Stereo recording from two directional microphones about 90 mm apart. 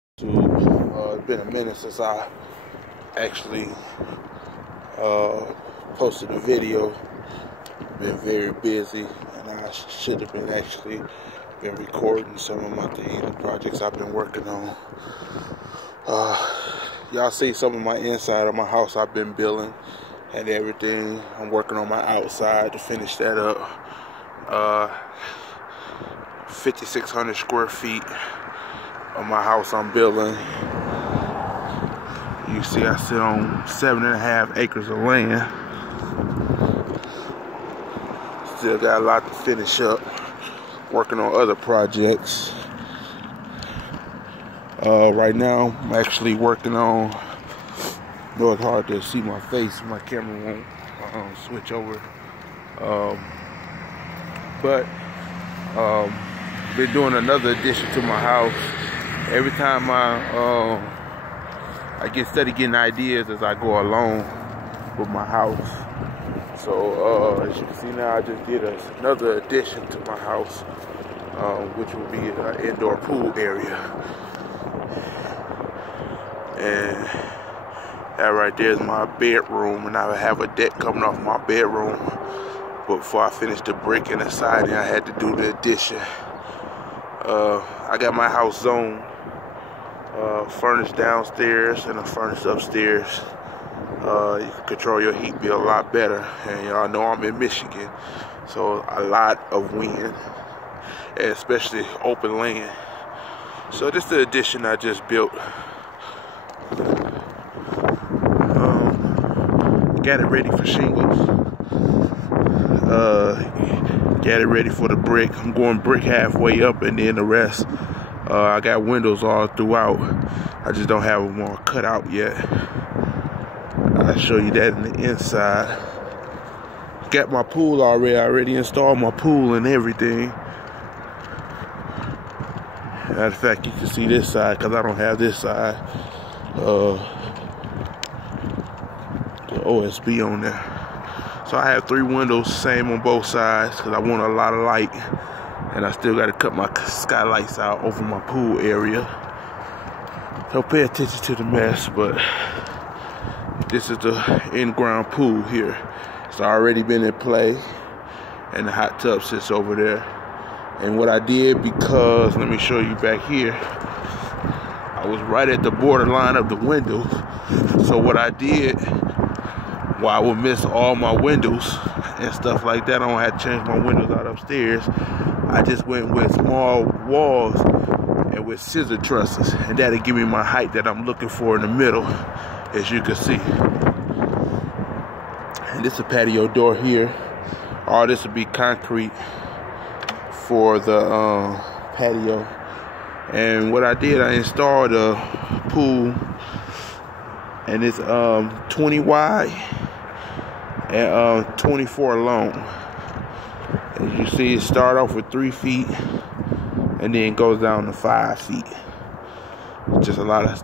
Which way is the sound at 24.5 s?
5° left (ahead or behind).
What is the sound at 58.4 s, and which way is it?
Vehicle, 20° left (ahead or behind).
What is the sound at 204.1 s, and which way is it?
Speech, 15° right (ahead or behind).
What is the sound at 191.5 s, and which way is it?
Speech, 60° right (ahead or behind).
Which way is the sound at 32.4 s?
5° left (ahead or behind).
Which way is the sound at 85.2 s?
35° right (ahead or behind).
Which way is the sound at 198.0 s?
35° right (ahead or behind).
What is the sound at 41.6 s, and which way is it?
Speech, 65° right (ahead or behind).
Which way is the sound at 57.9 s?
10° left (ahead or behind).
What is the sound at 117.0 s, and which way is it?
Speech, 20° right (ahead or behind).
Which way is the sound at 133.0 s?
35° right (ahead or behind).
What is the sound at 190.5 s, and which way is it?
Speech, 10° right (ahead or behind).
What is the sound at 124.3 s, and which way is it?
Speech, 35° right (ahead or behind).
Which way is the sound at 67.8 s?
25° right (ahead or behind).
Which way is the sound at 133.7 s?
75° right (ahead or behind).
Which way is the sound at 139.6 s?
90° right.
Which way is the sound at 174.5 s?
5° right (ahead or behind).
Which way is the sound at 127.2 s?
55° right (ahead or behind).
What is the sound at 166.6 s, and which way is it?
Speech, 50° right (ahead or behind).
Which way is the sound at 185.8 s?
60° right (ahead or behind).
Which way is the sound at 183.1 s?
15° right (ahead or behind).